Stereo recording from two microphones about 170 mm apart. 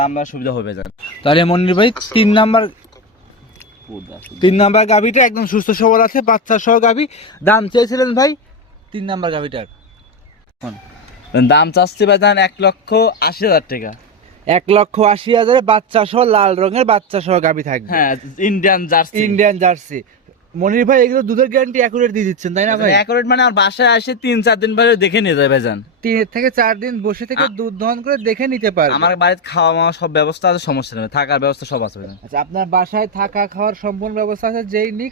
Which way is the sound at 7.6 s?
25° left (ahead or behind).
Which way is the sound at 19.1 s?
45° right (ahead or behind).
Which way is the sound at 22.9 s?
75° left (ahead or behind).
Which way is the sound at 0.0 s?
45° left (ahead or behind).